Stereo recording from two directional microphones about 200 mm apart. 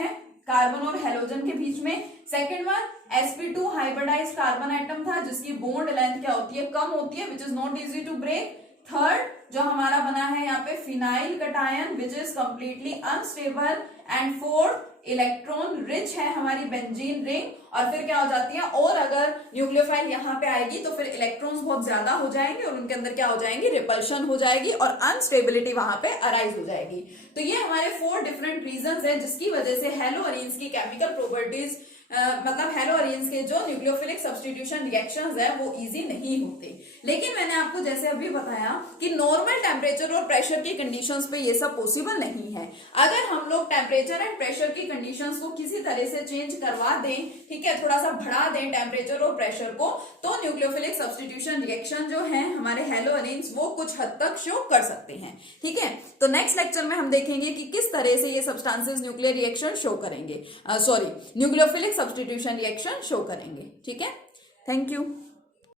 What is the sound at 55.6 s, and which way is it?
A woman's voice, 15° left (ahead or behind).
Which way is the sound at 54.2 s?
40° left (ahead or behind).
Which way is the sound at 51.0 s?
50° left (ahead or behind).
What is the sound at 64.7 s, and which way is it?
A woman's voice, 10° left (ahead or behind).